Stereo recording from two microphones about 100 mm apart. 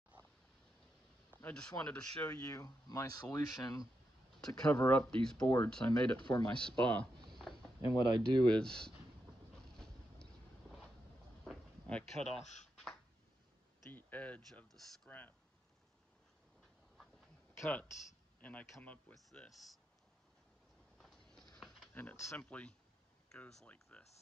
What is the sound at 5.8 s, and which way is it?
Speech, 30° left (ahead or behind).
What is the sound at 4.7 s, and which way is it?
Speech, 20° left (ahead or behind).